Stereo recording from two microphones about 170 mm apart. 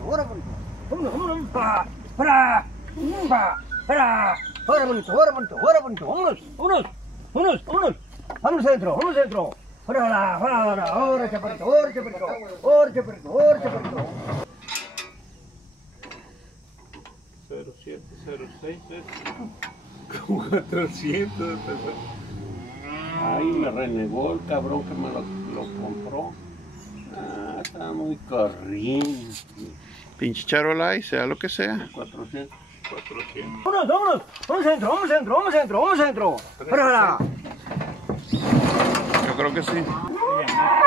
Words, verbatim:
호라버니까 호라 호라 호라 호라 호라버니까 호라버니까 호라버니까 오늘 오늘 오늘 오늘 오늘 센트로 오늘 센트로 호라 호라 호라 호라 잡버리까 호라 잡버리까 호라 잡버리까 호라 잡버리까 cero siete cero seis como cuatrocientos. Ahí me renegó el cabrón que me lo, lo compró. Ah, está muy corriente. Pinche charolay, sea lo que sea. cuatrocientos. cuatrocientos. ¡Vámonos, vámonos! ¡Vamos adentro, vamos adentro, vamos adentro, vamos adentro! ¡Para! Yo creo que sí.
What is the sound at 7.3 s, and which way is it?
Speech, 55° right (ahead or behind).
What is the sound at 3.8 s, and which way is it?
Speech, 50° right (ahead or behind).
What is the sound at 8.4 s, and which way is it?
A man's voice, 10° right (ahead or behind).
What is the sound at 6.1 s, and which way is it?
Speech, 65° right (ahead or behind).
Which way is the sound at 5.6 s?
35° right (ahead or behind).